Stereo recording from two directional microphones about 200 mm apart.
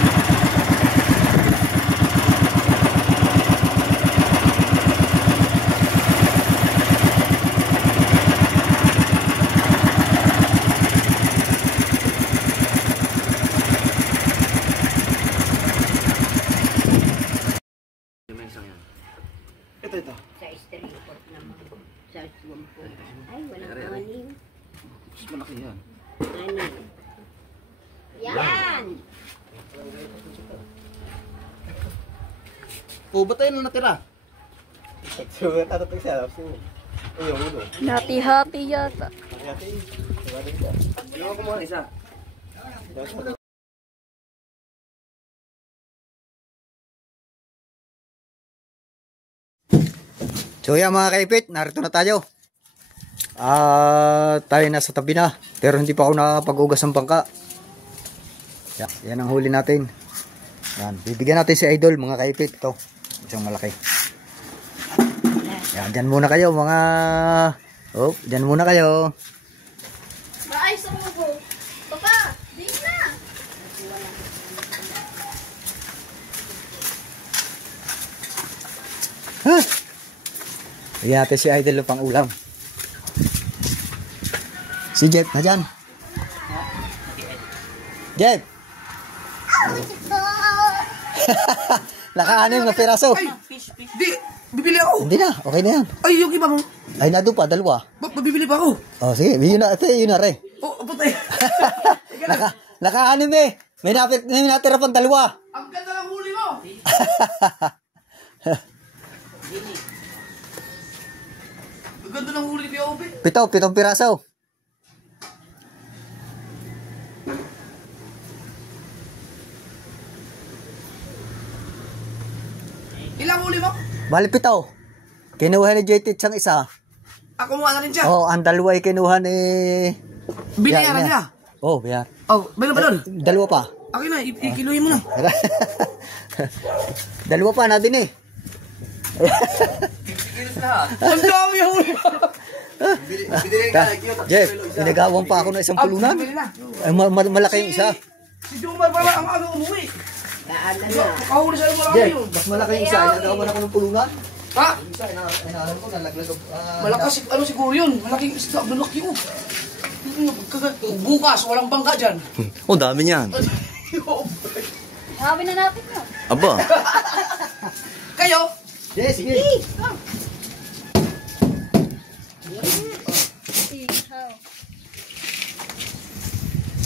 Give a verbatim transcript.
Ito, ito. Sa stripot naman. Sa sumpo. Ay, walang anim. Mas malaki yan. Anim. Yan! O, ba't tayo na natira? So, tatatag siya. Nati-hati yata. Nati-hati. Hindi mo kumuha isa. So yan mga kaipit, narito na tayo. Uh, tayo nasa tabi na. Pero hindi pa ako nakapag-ugas ng bangka. Yan, yan ang huli natin. Yan, bibigyan natin si Idol mga kaipit. Ito, isang malaki. Yan, dyan muna kayo mga... Oh, dyan muna kayo. Maayos ako po. Papa, di na. Ha? Bigyan natin si Idol pang ulam. Si Jeff na dyan. Jeff! Naka-anim na piraso. Ay, di, bibili ako. Hindi na, okay na yan. Ay, yung iba mo. Ay, nado pa, dalawa. Ba, bibili pa ako. Oh, sige, yun na, ito, yun na rin. Oh, putay. Naka, naka-anim eh. May, napit, may natira pang dalawa. Ang ganda ng huli mo. Ganda ng huli ni Obi. Pito, pitong piraso. Ilang huli mo? Bali pito. Kinuha ni J T siyang isa. Ah, kumuha na rin siya? Oo, oh, ang dalawa ay kinuha ni... Binayaran niya? Oo, oh, biyar. Oh, meron ba doon? Eh, dalawa pa. Akin na, ikinuhin mo na. Dalawa pa na din eh. Ang dami yung huli. Jeff, inagawang pa ako na isang pulunan. Ay, malaki yung isa. Si Jomar pa ang ano umuwi. Kahuli sa'yo marami yun. Mas malaki yung isa. Inagawan ako ng pulunan. Ha? Yung isa, inaalam ko, nalaglag. Malakas, ano siguro yun? Malaking isla, malaki yun. Bukas, walang bangka dyan. Oh, dami niyan. Sabi na natin mo. Aba. Kayo? Yes, sige.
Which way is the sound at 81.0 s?
25° right (ahead or behind).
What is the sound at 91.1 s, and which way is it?
Speech, 25° right (ahead or behind).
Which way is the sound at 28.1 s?
30° left (ahead or behind).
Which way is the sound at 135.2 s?
20° right (ahead or behind).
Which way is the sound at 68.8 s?
35° right (ahead or behind).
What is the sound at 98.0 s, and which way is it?
A man's voice, 20° right (ahead or behind).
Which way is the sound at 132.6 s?
10° right (ahead or behind).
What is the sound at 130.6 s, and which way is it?
Speech, 15° right (ahead or behind).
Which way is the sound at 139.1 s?
20° right (ahead or behind).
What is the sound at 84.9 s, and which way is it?
Speech, 30° right (ahead or behind).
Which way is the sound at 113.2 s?
25° right (ahead or behind).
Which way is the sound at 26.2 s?
Centre (ahead or behind).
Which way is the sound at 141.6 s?
35° left (ahead or behind).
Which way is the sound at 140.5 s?
25° right (ahead or behind).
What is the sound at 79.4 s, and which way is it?
Speech, 25° right (ahead or behind).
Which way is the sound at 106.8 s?
25° right (ahead or behind).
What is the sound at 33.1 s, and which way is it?
Speech, 50° left (ahead or behind).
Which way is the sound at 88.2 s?
35° right (ahead or behind).